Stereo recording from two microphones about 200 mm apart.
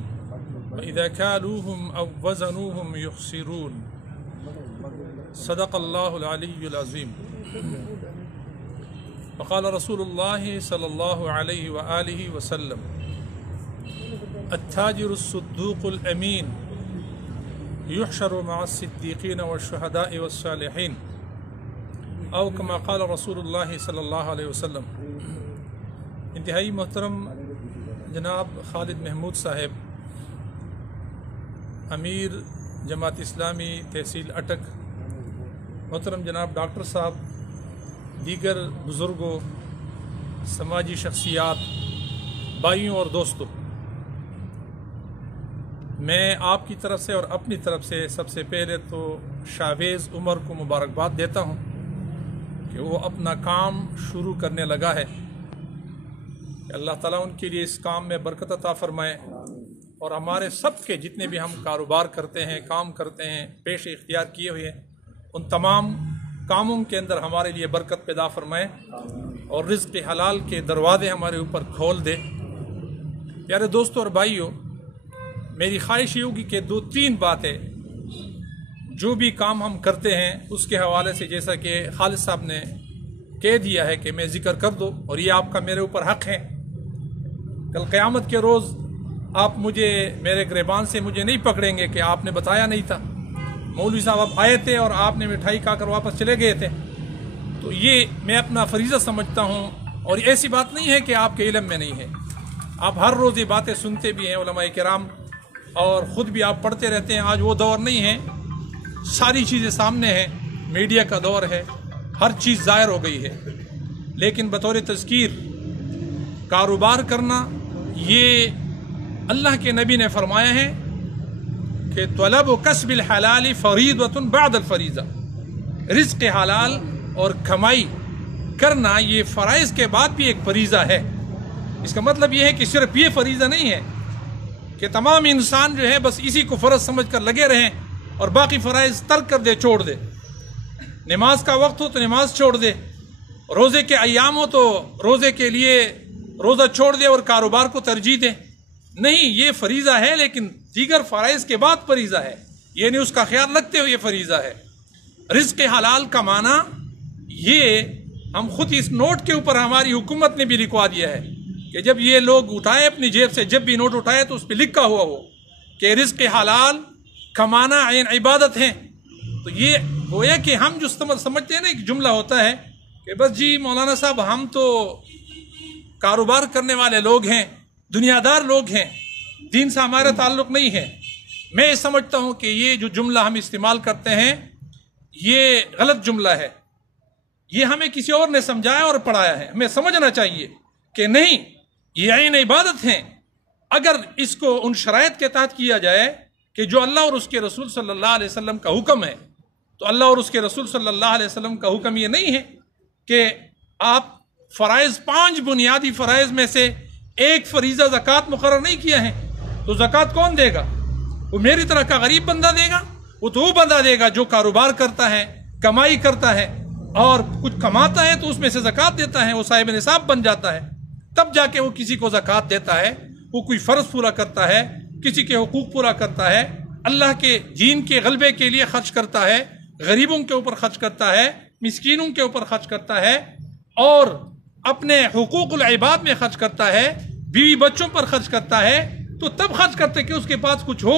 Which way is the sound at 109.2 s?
10° right (ahead or behind).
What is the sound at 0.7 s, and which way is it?
A man's voice, 15° right (ahead or behind).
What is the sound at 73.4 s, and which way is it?
A man's voice, 15° right (ahead or behind).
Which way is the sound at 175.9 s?
10° right (ahead or behind).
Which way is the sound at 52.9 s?
15° right (ahead or behind).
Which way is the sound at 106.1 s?
10° right (ahead or behind).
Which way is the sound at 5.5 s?
15° right (ahead or behind).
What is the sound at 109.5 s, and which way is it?
A man's voice, 15° right (ahead or behind).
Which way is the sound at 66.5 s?
10° right (ahead or behind).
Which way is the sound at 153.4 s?
10° right (ahead or behind).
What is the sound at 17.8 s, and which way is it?
A man's voice, 15° right (ahead or behind).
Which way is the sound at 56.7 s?
15° right (ahead or behind).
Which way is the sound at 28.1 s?
15° right (ahead or behind).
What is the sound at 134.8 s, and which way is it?
A man's voice, 10° right (ahead or behind).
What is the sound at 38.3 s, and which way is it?
Speech, 10° right (ahead or behind).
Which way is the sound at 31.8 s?
15° right (ahead or behind).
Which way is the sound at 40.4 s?
5° right (ahead or behind).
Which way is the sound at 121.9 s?
15° right (ahead or behind).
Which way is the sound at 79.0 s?
10° right (ahead or behind).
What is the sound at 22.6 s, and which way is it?
Speech, 10° right (ahead or behind).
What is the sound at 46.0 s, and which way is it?
A man's voice, 15° right (ahead or behind).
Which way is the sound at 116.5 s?
10° right (ahead or behind).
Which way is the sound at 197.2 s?
10° right (ahead or behind).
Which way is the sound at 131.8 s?
10° right (ahead or behind).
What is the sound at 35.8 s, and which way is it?
Speech, 10° right (ahead or behind).